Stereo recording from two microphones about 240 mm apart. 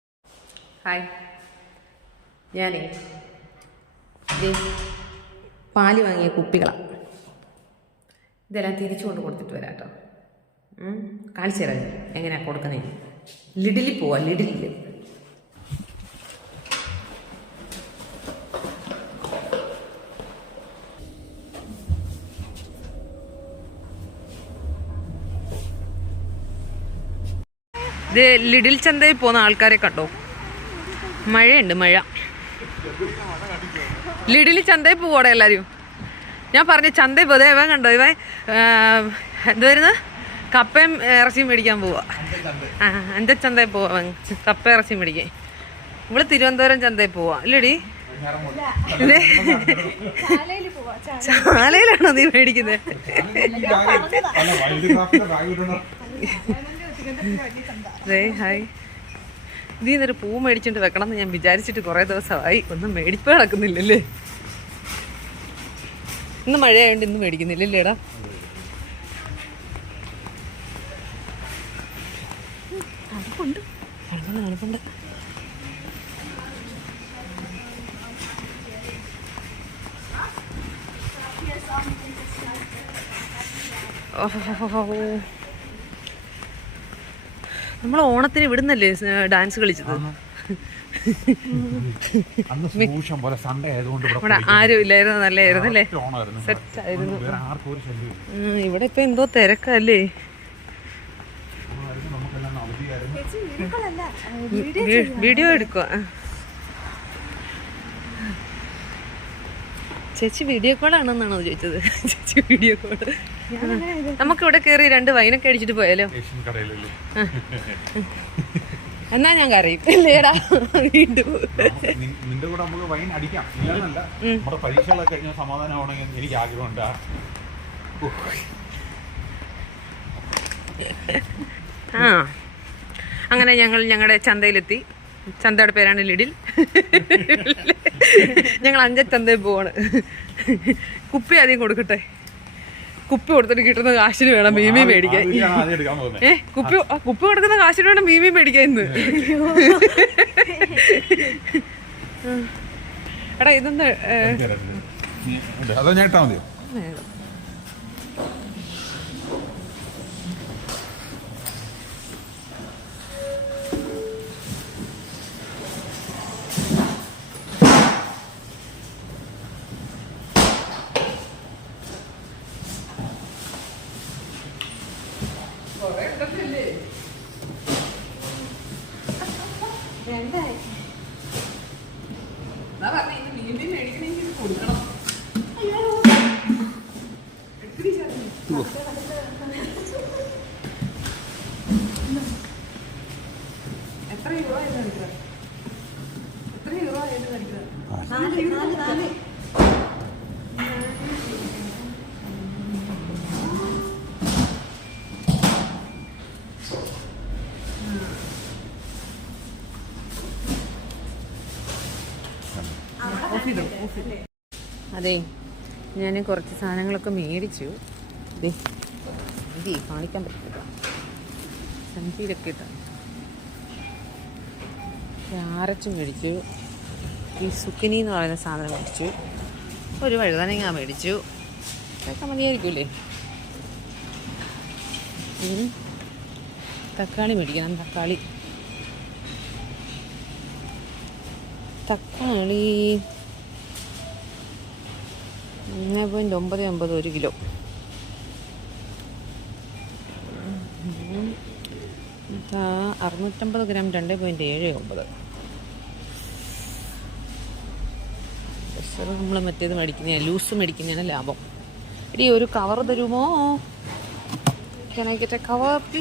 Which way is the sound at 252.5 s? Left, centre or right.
Right.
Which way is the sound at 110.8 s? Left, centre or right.
Right.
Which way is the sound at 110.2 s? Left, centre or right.
Right.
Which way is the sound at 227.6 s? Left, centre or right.
Centre.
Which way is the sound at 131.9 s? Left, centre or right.
Centre.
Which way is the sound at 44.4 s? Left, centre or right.
Centre.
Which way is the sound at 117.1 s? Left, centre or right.
Centre.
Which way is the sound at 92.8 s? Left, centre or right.
Right.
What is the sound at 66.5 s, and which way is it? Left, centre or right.
Speech, right.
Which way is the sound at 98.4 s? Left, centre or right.
Right.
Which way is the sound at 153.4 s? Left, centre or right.
Right.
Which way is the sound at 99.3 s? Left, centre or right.
Centre.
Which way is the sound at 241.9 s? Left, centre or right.
Right.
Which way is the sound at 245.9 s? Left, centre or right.
Centre.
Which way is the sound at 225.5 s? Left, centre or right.
Right.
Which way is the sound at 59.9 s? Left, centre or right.
Centre.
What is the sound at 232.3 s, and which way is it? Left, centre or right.
Speech, centre.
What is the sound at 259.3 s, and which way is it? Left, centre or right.
Speech, right.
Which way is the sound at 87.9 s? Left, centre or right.
Right.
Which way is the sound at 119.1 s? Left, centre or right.
Right.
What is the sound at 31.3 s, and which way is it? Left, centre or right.
Speech, centre.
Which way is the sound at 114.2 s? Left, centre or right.
Centre.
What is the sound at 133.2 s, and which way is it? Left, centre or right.
Speech, centre.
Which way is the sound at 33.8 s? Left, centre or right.
Centre.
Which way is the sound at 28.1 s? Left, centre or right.
Centre.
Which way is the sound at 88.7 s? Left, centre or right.
Centre.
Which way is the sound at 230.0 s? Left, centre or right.
Centre.